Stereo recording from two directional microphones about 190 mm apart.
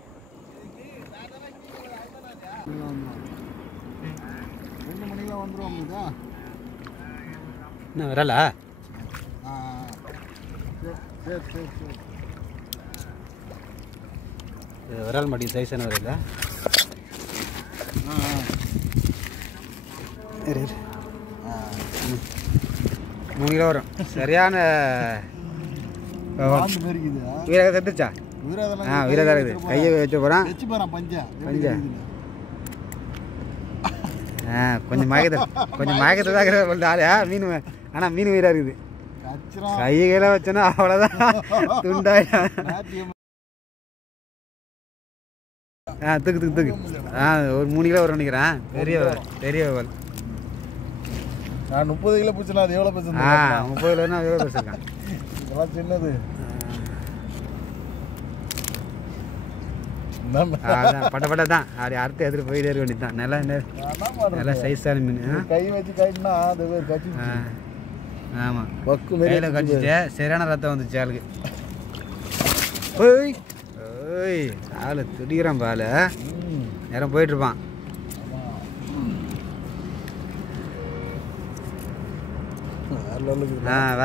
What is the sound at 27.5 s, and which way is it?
Speech, 5° left (ahead or behind).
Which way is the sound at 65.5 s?
45° left (ahead or behind).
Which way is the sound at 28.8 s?
10° left (ahead or behind).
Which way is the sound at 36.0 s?
5° left (ahead or behind).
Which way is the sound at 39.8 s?
10° left (ahead or behind).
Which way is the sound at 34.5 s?
15° left (ahead or behind).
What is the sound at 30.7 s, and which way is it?
Speech, 35° left (ahead or behind).